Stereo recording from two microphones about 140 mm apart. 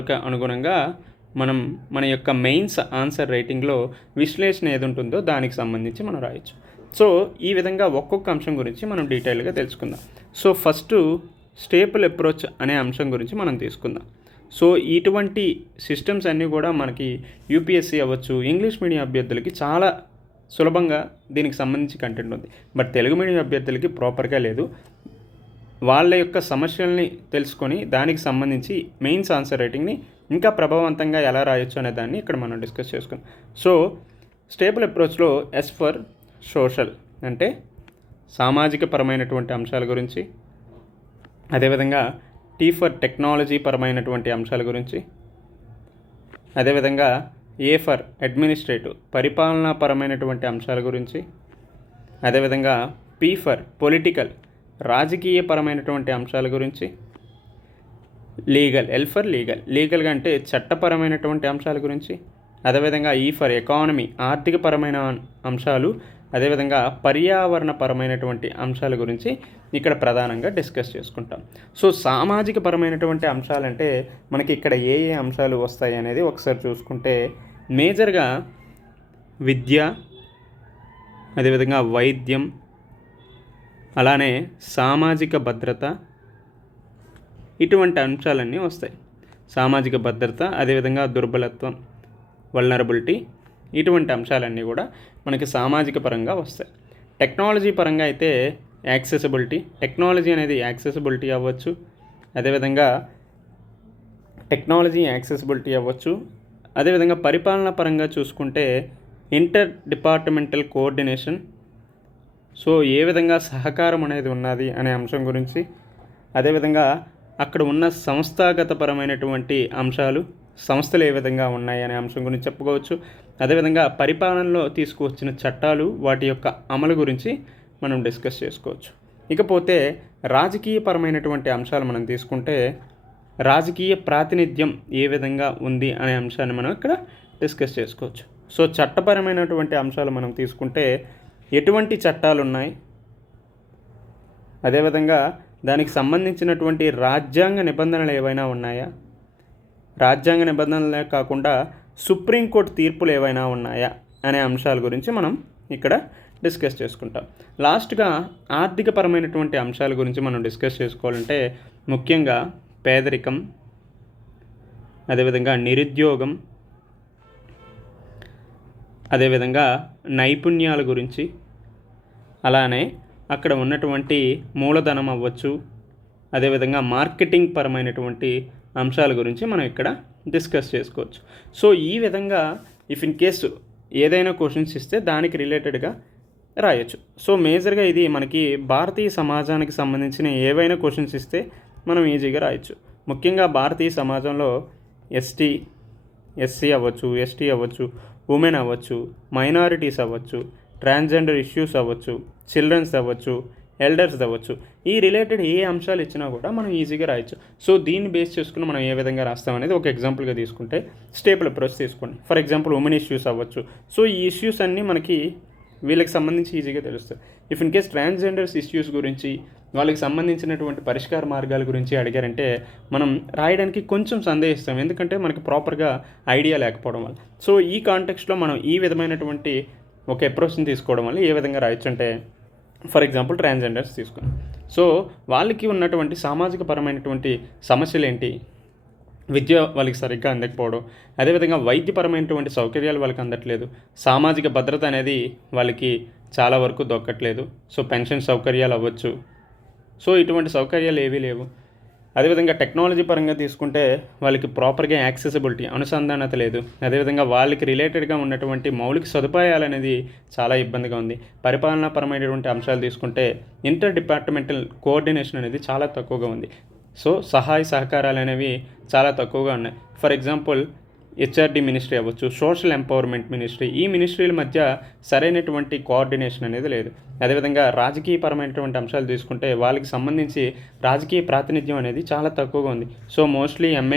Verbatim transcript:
అనుగుణంగా మనం మన యొక్క మెయిన్స్ ఆన్సర్ రైటింగ్లో విశ్లేషణ ఏది ఉంటుందో దానికి సంబంధించి మనం రాయొచ్చు. సో ఈ విధంగా ఒక్కొక్క అంశం గురించి మనం డీటెయిల్గా తెలుసుకుందాం. సో ఫస్ట్ స్టేపుల్ అప్రోచ్ అనే అంశం గురించి మనం తీసుకుందాం. సో ఇటువంటి సిస్టమ్స్ అన్నీ కూడా మనకి యూపీఎస్సీ అవ్వచ్చు, ఇంగ్లీష్ మీడియం అభ్యర్థులకి చాలా సులభంగా దీనికి సంబంధించి కంటెంట్ ఉంది. బట్ తెలుగు మీడియం అభ్యర్థులకి ప్రాపర్గా లేదు. వాళ్ళ యొక్క సమస్యల్ని తెలుసుకొని దానికి సంబంధించి మెయిన్స్ ఆన్సర్ రైటింగ్ని ఇంకా ప్రభావవంతంగా ఎలా రాయొచ్చు అనే దాన్ని ఇక్కడ మనం డిస్కస్ చేసుకున్నాం. So stable అప్రోచ్లో yes for social అంటే సామాజిక పరమైనటువంటి అంశాల గురించి, అదేవిధంగా టీ ఫర్ టెక్నాలజీ పరమైనటువంటి అంశాల గురించి, అదేవిధంగా ఏ ఫర్ అడ్మినిస్ట్రేటివ్ పరిపాలనాపరమైనటువంటి అంశాల గురించి, అదేవిధంగా పీ ఫర్ పొలిటికల్ రాజకీయపరమైనటువంటి అంశాల గురించి, లీగల్ ఎల్ ఫర్ లీగల్ లీగల్గా అంటే చట్టపరమైనటువంటి అంశాల గురించి, అదేవిధంగా ఈ ఫర్ ఎకానమీ ఆర్థికపరమైన అంశాలు, అదేవిధంగా పర్యావరణపరమైనటువంటి అంశాల గురించి ఇక్కడ ప్రధానంగా డిస్కస్ చేసుకుంటాం. సో సామాజిక పరమైనటువంటి అంశాలంటే మనకి ఇక్కడ ఏ ఏ అంశాలు వస్తాయి అనేది ఒకసారి చూసుకుంటే మేజర్గా విద్య, అదేవిధంగా వైద్యం, అలానే సామాజిక భద్రత, ఇటువంటి అంశాలన్నీ వస్తాయి. సామాజిక భద్రత, అదేవిధంగా దుర్బలత్వం వల్నరబిలిటీ, ఇటువంటి అంశాలన్నీ కూడా మనకి సామాజిక పరంగా వస్తాయి. టెక్నాలజీ పరంగా అయితే యాక్సెసిబిలిటీ, టెక్నాలజీ అనేది యాక్సెసిబిలిటీ అవ్వచ్చు, అదేవిధంగా టెక్నాలజీ యాక్సెసిబిలిటీ అవ్వచ్చు. అదేవిధంగా పరిపాలన పరంగా చూసుకుంటే ఇంటర్ డిపార్ట్మెంటల్ కోఆర్డినేషన్, సో ఏ విధంగా సహకారం అనేది ఉన్నది అనే అంశం గురించి, అదేవిధంగా అక్కడ ఉన్న సంస్థాగతపరమైనటువంటి అంశాలు, సంస్థలు ఏ విధంగా ఉన్నాయి అనే అంశం గురించి చెప్పుకోవచ్చు. అదేవిధంగా పరిపాలనలో తీసుకువచ్చిన చట్టాలు, వాటి యొక్క అమలు గురించి మనం డిస్కస్ చేసుకోవచ్చు. ఇకపోతే రాజకీయపరమైనటువంటి అంశాలు మనం తీసుకుంటే రాజకీయ ప్రాతినిధ్యం ఏ విధంగా ఉంది అనే అంశాన్ని మనం ఇక్కడ డిస్కస్ చేసుకోవచ్చు. సో చట్టపరమైనటువంటి అంశాలు మనం తీసుకుంటే ఎటువంటి చట్టాలు ఉన్నాయి, అదేవిధంగా దానికి సంబంధించినటువంటి రాజ్యాంగ నిబంధనలు ఏవైనా ఉన్నాయా, రాజ్యాంగ నిబంధనలే కాకుండా సుప్రీంకోర్టు తీర్పులు ఏవైనా ఉన్నాయా అనే అంశాల గురించి మనం ఇక్కడ డిస్కస్ చేసుకుంటాం. లాస్ట్గా ఆర్థికపరమైనటువంటి అంశాల గురించి మనం డిస్కస్ చేసుకోవాలంటే ముఖ్యంగా పేదరికం, అదేవిధంగా నిరుద్యోగం, అదేవిధంగా నైపుణ్యాల గురించి, అలానే అక్కడ ఉన్నటువంటి మూలధనం అవ్వచ్చు, అదేవిధంగా మార్కెటింగ్ పరమైనటువంటి అంశాల గురించి మనం ఇక్కడ డిస్కస్ చేసుకోవచ్చు. సో ఈ విధంగా ఇఫ్ ఇన్ కేసు ఏదైనా క్వశ్చన్స్ ఇస్తే దానికి రిలేటెడ్గా రాయొచ్చు. సో మేజర్గా ఇది మనకి భారతీయ సమాజానికి సంబంధించిన ఏవైనా క్వశ్చన్స్ ఇస్తే మనం ఈజీగా రాయొచ్చు. ముఖ్యంగా భారతీయ సమాజంలో ఎస్టీ ఎస్సీ అవ్వచ్చు, ఎస్టీ అవ్వచ్చు, ఉమెన్ అవ్వచ్చు, మైనారిటీస్ అవ్వచ్చు, ట్రాన్స్జెండర్ ఇష్యూస్ అవ్వచ్చు, చిల్డ్రన్స్ అవ్వచ్చు, ఎల్డర్స్ అవ్వచ్చు, ఈ రిలేటెడ్ ఏ అంశాలు ఇచ్చినా కూడా మనం ఈజీగా రాయొచ్చు. సో దీన్ని బేస్ చేసుకుని మనం ఏ విధంగా రాస్తాం అనేది ఒక ఎగ్జాంపుల్గా తీసుకుంటే స్టేపుల్ అప్రోచ్ తీసుకోండి. ఫర్ ఎగ్జాంపుల్ ఉమెన్ ఇష్యూస్ అవ్వచ్చు. సో ఈ ఇష్యూస్ అన్నీ మనకి వీళ్ళకి సంబంధించి ఈజీగా తెలుస్తాయి. If in case transgenders issues గురించి, వాళ్ళకి సంబంధించినటువంటి పరిష్కార మార్గాల గురించి అడిగారంటే మనం రాయడానికి కొంచెం సందేహిస్తాం, ఎందుకంటే మనకి ప్రాపర్గా ఐడియా లేకపోవడం వల్ల. సో ఈ కాంటెక్స్ట్లో మనం ఈ విధమైనటువంటి ఒక అప్రోచ్ని తీసుకోవడం వల్ల ఏ విధంగా రాయొచ్చు అంటే ఫర్ ఎగ్జాంపుల్ ట్రాన్స్జెండర్స్ తీసుకున్నాం. సో వాళ్ళకి ఉన్నటువంటి సామాజిక పరమైనటువంటి సమస్యలు ఏంటి, విద్య వాళ్ళకి సరిగ్గా అందకపోవడం, అదేవిధంగా వైద్యపరమైనటువంటి సౌకర్యాలు వాళ్ళకి అందట్లేదు, సామాజిక భద్రత అనేది వాళ్ళకి చాలా వరకు దొక్కట్లేదు, సో పెన్షన్ సౌకర్యాలు అవ్వచ్చు, సో ఇటువంటి సౌకర్యాలు ఏవీ లేవు. అదేవిధంగా టెక్నాలజీ పరంగా తీసుకుంటే వాళ్ళకి ప్రాపర్గా యాక్సెసిబిలిటీ అనుసంధానత లేదు, అదేవిధంగా వాళ్ళకి రిలేటెడ్గా ఉన్నటువంటి మౌలిక సదుపాయాలు అనేది చాలా ఇబ్బందిగా ఉంది. పరిపాలనాపరమైనటువంటి అంశాలు తీసుకుంటే ఇంటర్ డిపార్ట్మెంటల్ కోఆర్డినేషన్ అనేది చాలా తక్కువగా ఉంది. సో సహాయ సహకారాలు అనేవి చాలా తక్కువగా ఉన్నాయి. ఫర్ ఎగ్జాంపుల్ హెచ్ఆర్డి మినిస్ట్రీ అవ్వచ్చు, సోషల్ ఎంపవర్మెంట్ మినిస్ట్రీ, ఈ మినిస్ట్రీల మధ్య సరైనటువంటి కోఆర్డినేషన్ అనేది లేదు. అదేవిధంగా రాజకీయపరమైనటువంటి అంశాలు తీసుకుంటే వాళ్ళకి సంబంధించి రాజకీయ ప్రాతినిధ్యం అనేది చాలా తక్కువగా ఉంది. So mostly MLA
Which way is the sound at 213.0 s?
15° left (ahead or behind).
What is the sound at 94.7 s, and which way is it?
Speech, 10° left (ahead or behind).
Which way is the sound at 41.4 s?
10° left (ahead or behind).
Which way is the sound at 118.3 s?
5° left (ahead or behind).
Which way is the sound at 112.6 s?
5° left (ahead or behind).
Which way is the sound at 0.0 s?
Centre (ahead or behind).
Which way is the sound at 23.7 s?
10° left (ahead or behind).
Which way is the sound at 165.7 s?
5° right (ahead or behind).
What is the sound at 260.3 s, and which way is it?
Speech, 10° left (ahead or behind).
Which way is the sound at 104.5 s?
20° left (ahead or behind).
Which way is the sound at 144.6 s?
15° left (ahead or behind).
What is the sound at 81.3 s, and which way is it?
Speech, centre (ahead or behind).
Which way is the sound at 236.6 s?
10° left (ahead or behind).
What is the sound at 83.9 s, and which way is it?
Speech, centre (ahead or behind).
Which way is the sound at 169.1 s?
5° right (ahead or behind).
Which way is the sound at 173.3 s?
5° right (ahead or behind).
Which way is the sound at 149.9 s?
15° left (ahead or behind).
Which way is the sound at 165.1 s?
5° right (ahead or behind).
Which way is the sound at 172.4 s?
10° left (ahead or behind).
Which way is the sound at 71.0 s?
10° left (ahead or behind).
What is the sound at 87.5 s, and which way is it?
Speech, 5° right (ahead or behind).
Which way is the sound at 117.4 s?
Centre (ahead or behind).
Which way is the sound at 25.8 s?
10° left (ahead or behind).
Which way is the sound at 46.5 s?
15° left (ahead or behind).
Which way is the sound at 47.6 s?
15° left (ahead or behind).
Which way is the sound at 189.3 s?
15° left (ahead or behind).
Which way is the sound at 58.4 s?
10° left (ahead or behind).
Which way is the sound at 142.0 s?
15° left (ahead or behind).